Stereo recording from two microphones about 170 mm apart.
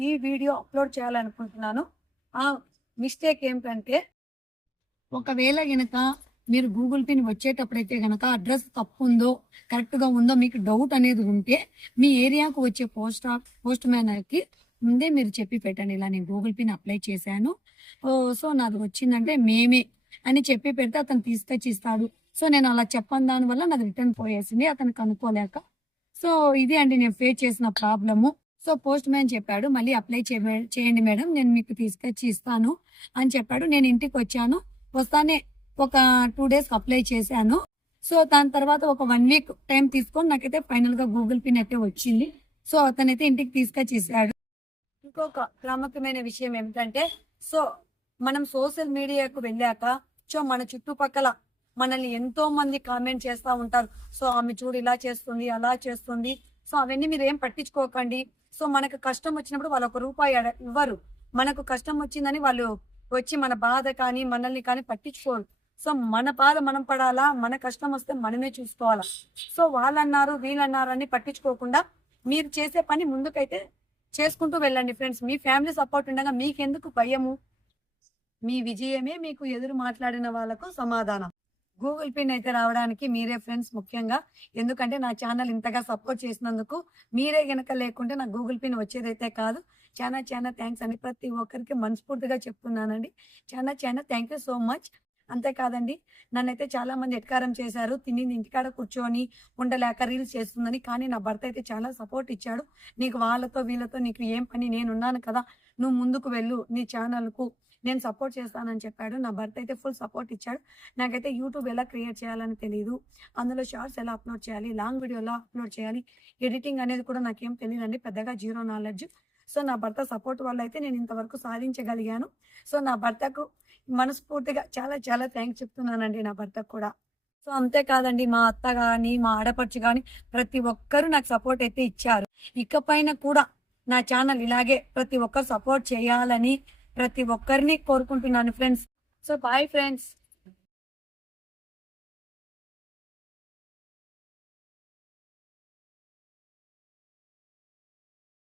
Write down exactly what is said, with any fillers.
ఈ video upload చేయాలనుకుంటున్నాను. ఆ మిస్టేక్ ఏమిటంటే, ఒకవేళ గనక మీరు గూగుల్ పిన్ వచ్చేటప్పుడైతే గనక అడ్రస్ తప్పు ఉందో కరెక్ట్గా ఉందో మీకు డౌట్ అనేది ఉంటే మీ ఏరియాకు వచ్చే పోస్ట్ పోస్ట్ మ్యానర్కి ముందే మీరు చెప్పి పెట్టండి, ఇలా నేను గూగుల్ పిన్ అప్లై చేశాను, సో నాది వచ్చిందంటే మేమే అని చెప్పి పెడితే అతను తీసుకొచ్చి ఇస్తాడు. సో నేను అలా చెప్పను, దానివల్ల నాకు రిటర్న్ పోయేసింది, అతను కనుక్కోలేక. సో ఇది అండి నేను ఫేస్ చేసిన ప్రాబ్లము. సో పోస్ట్ మ్యాన్ చెప్పాడు మళ్ళీ అప్లై చేయండి మేడం, నేను మీకు తీసుకొచ్చి ఇస్తాను అని చెప్పాడు. నేను ఇంటికి వచ్చాను, వస్తానే ఒక టూ డేస్ అప్లై చేశాను. సో దాని తర్వాత ఒక వన్ వీక్ టైం తీసుకొని నాకైతే ఫైనల్ గా గూగుల్ పిన్ అయితే వచ్చింది. సో అతనైతే ఇంటికి తీసుకొచ్చి ఇస్తాడు. ఇంకొక ప్రాముఖ్యమైన విషయం ఏమిటంటే, సో మనం సోషల్ మీడియాకు వెళ్ళాక సో మన చుట్టుపక్కల మనల్ని ఎంతో మంది కామెంట్ చేస్తూ ఉంటారు. సో ఆమె చూడు ఇలా చేస్తుంది, అలా చేస్తుంది. సో అవన్నీ మీరు ఏం పట్టించుకోకండి. సో మనకు కష్టం వచ్చినప్పుడు వాళ్ళు ఒక రూపాయి ఇవ్వరు. మనకు కష్టం వచ్చిందని వాళ్ళు వచ్చి మన బాధ కానీ మనల్ని కానీ పట్టించుకోరు. సో మన బాధ మనం పడాలా, మన కష్టం వస్తే మనమే చూసుకోవాలా. సో వాళ్ళన్నారు వీళ్ళన్నారు అని పట్టించుకోకుండా మీరు చేసే పని ముందుకైతే చేసుకుంటూ వెళ్ళండి ఫ్రెండ్స్. మీ ఫ్యామిలీ సపోర్ట్ ఉండగా మీకెందుకు భయము? మీ విజయమే మీకు ఎదురు మాట్లాడిన వాళ్ళకు సమాధానం. గూగుల్ పిన్ అయితే రావడానికి మీరే ఫ్రెండ్స్ ముఖ్యంగా, ఎందుకంటే నా ఛానల్ ఇంతగా సపోర్ట్ చేసినందుకు మీరే గనక లేకుంటే నాకు గూగుల్ పిన్ వచ్చేదైతే కాదు. చాలా చాలా థ్యాంక్స్ అని ప్రతి ఒక్కరికి మనస్ఫూర్తిగా చెప్తున్నానండి. చాలా చాలా థ్యాంక్ యూ సో మచ్. అంతేకాదండి, నన్నైతే చాలా మంది ఎట్కారం చేశారు, తిని ఇంటికాడ కూర్చొని ఉండలేక రీల్స్ చేస్తుందని. కానీ నా భర్త అయితే చాలా సపోర్ట్ ఇచ్చాడు. నీకు వాళ్ళతో వీళ్ళతో నీకు ఏం పని, నేనున్నాను కదా, నువ్వు ముందుకు వెళ్ళు, నీ ఛానల్కు నేను సపోర్ట్ చేస్తానని చెప్పాడు. నా భర్త అయితే ఫుల్ సపోర్ట్ ఇచ్చాడు. నాకైతే యూట్యూబ్ ఎలా క్రియేట్ చేయాలని తెలియదు, అందులో షార్ట్స్ ఎలా అప్లోడ్ చేయాలి, లాంగ్ వీడియో ఎలా అప్లోడ్ చేయాలి, ఎడిటింగ్ అనేది కూడా నాకేం తెలియదండి, పెద్దగా జీరో నాలెడ్జ్. సో నా భర్త సపోర్ట్ వల్ల అయితే నేను ఇంతవరకు సాధించగలిగాను. సో నా భర్తకు మనస్ఫూర్తిగా చాలా చాలా థ్యాంక్స్ చెప్తున్నానండి నా భర్తకు కూడా. సో అంతేకాదండి, మా అత్త కానీ మా ఆడపడుచు కానీ ప్రతి ఒక్కరు నాకు సపోర్ట్ అయితే ఇచ్చారు. ఇకపైన కూడా నా ఛానల్ ఇలాగే ప్రతి ఒక్కరు సపోర్ట్ చేయాలని ప్రతి ఒక్కరిని కోరుకుంటున్నాను ఫ్రెండ్స్. So bye friends.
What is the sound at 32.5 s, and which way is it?
A woman's voice, 25° left (ahead or behind).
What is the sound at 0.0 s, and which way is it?
A woman's voice, 5° left (ahead or behind).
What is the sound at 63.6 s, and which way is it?
Speech, 15° left (ahead or behind).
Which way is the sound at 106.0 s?
10° left (ahead or behind).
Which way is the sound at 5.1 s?
25° left (ahead or behind).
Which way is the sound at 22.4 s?
25° left (ahead or behind).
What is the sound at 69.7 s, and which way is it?
Speech, 15° left (ahead or behind).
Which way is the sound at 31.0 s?
25° left (ahead or behind).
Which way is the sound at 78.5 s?
Centre (ahead or behind).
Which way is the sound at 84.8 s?
10° left (ahead or behind).